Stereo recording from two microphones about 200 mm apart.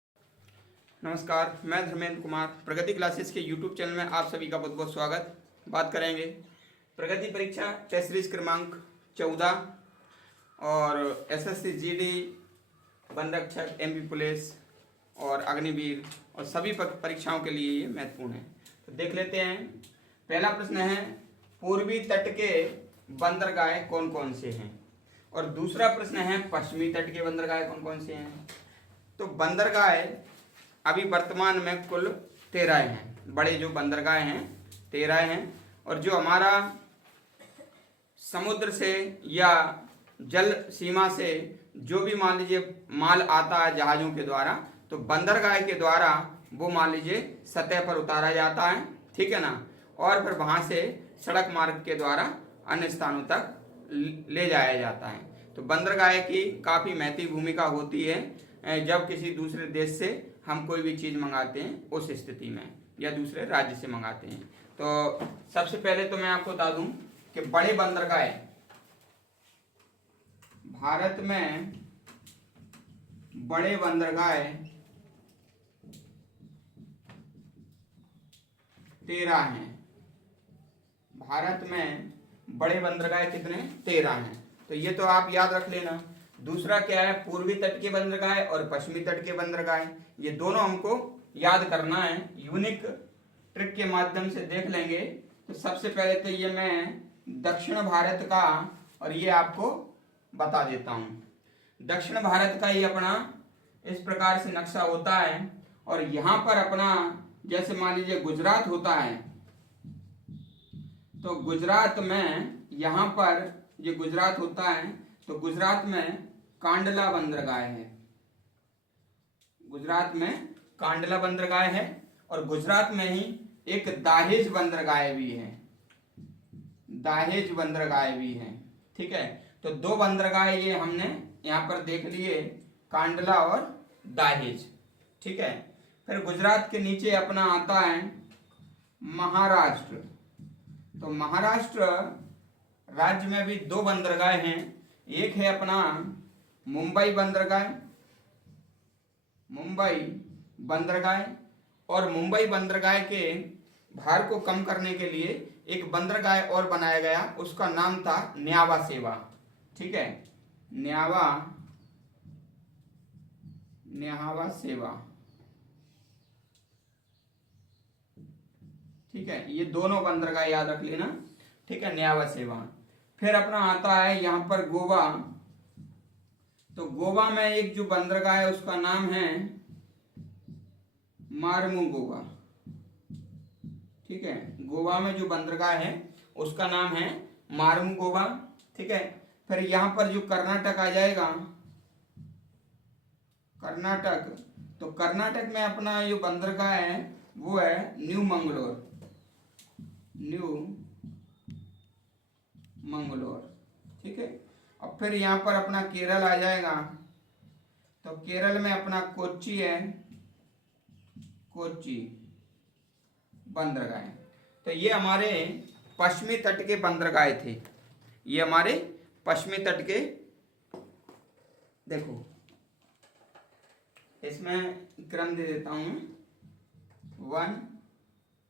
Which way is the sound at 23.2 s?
Centre (ahead or behind).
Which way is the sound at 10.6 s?
Centre (ahead or behind).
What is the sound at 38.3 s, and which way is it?
A man's voice, 10° right (ahead or behind).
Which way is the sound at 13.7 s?
10° right (ahead or behind).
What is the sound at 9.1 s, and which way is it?
Speech, centre (ahead or behind).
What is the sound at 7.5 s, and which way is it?
Speech, 15° right (ahead or behind).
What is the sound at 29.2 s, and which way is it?
A man's voice, 15° right (ahead or behind).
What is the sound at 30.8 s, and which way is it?
A man's voice, 5° right (ahead or behind).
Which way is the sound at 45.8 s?
10° right (ahead or behind).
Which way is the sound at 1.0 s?
5° right (ahead or behind).